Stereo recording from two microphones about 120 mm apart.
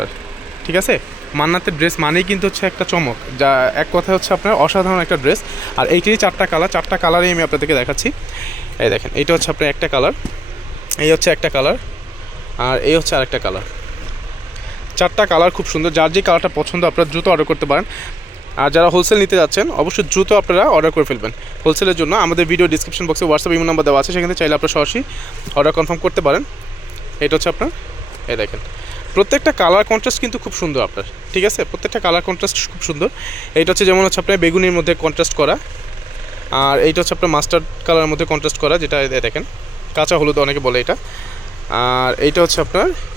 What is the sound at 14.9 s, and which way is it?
Speech, 10° left (ahead or behind).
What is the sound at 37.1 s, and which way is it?
Speech, 10° left (ahead or behind).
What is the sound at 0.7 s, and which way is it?
Speech, 15° left (ahead or behind).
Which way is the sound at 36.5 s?
30° left (ahead or behind).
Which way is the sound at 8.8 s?
10° left (ahead or behind).